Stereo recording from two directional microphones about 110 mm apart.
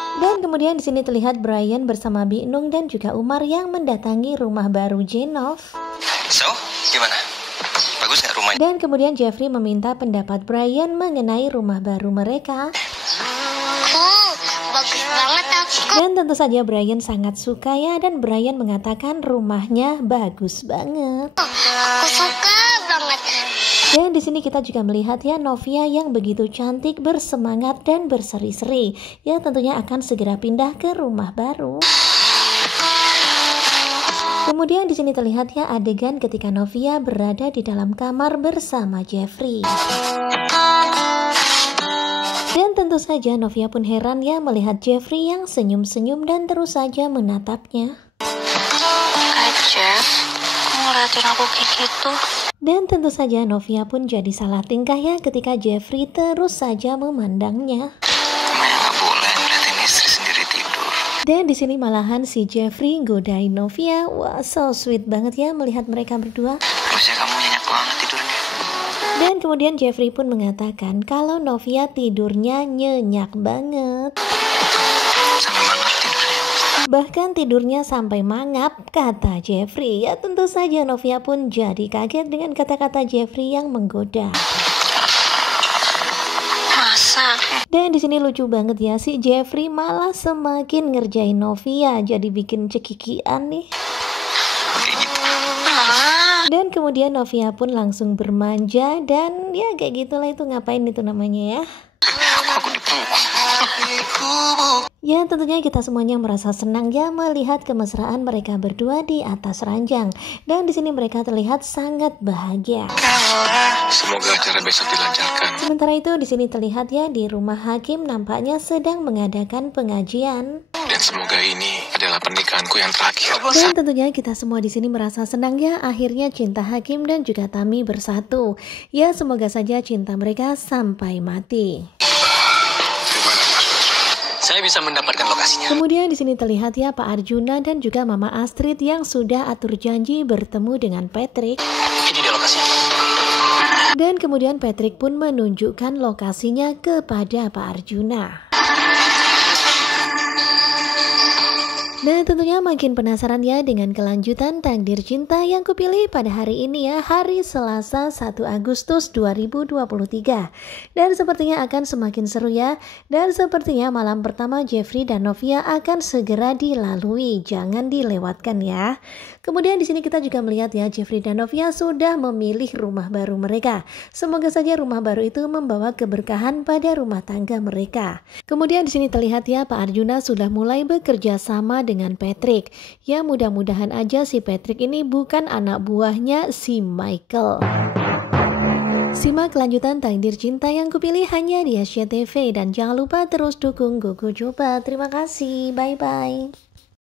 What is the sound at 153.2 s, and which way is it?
A woman's voice, 75° left (ahead or behind).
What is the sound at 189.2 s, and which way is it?
Speech, 50° left (ahead or behind).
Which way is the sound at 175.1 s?
35° left (ahead or behind).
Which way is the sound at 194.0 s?
30° left (ahead or behind).